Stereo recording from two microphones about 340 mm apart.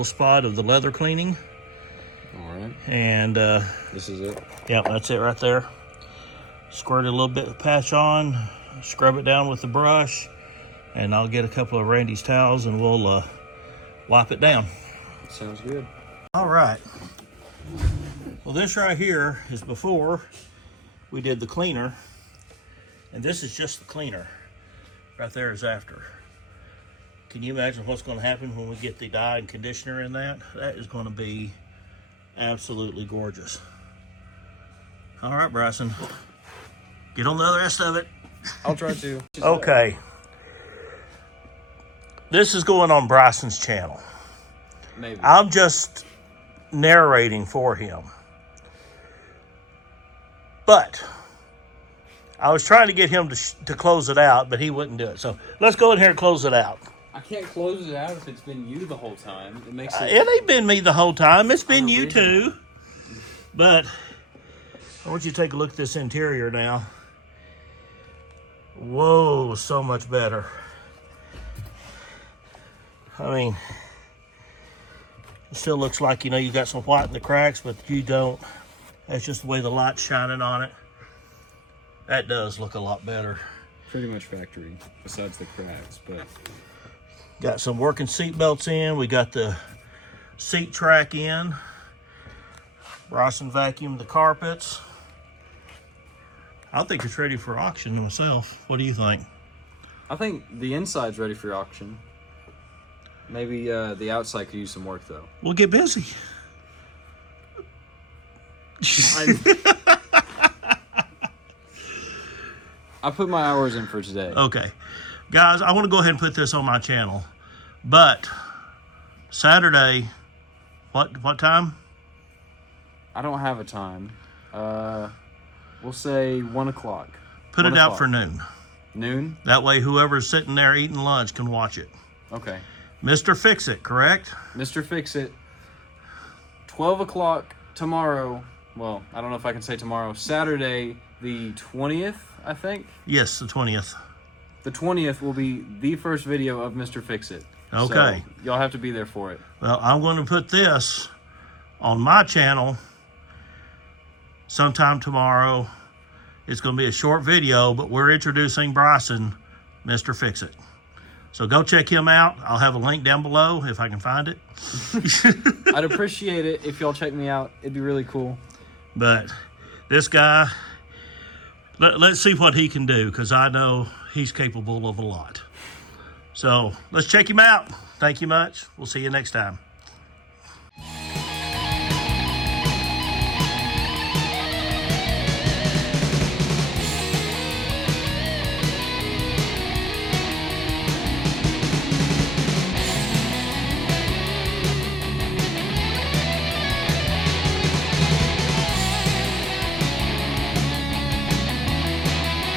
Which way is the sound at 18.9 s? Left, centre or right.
Right.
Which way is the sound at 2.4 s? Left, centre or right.
Centre.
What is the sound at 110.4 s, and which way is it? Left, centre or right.
Snicker, centre.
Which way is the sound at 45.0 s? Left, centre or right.
Centre.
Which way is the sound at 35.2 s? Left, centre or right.
Centre.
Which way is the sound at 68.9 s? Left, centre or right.
Centre.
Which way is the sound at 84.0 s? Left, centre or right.
Right.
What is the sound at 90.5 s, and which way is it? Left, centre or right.
Speech, centre.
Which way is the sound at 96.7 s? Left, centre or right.
Centre.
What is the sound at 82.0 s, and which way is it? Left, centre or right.
Speech, centre.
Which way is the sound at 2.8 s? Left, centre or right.
Right.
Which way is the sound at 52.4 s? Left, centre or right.
Centre.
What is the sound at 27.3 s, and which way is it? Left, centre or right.
Speech, centre.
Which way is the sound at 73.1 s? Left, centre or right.
Centre.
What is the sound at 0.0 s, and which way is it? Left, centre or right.
Speech, right.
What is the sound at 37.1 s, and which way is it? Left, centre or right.
A man's voice, centre.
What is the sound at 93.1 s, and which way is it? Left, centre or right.
Speech, centre.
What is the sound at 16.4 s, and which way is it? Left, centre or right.
Speech, centre.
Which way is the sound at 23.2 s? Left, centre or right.
Centre.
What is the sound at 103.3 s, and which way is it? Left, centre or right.
Speech, centre.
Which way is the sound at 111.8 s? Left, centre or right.
Right.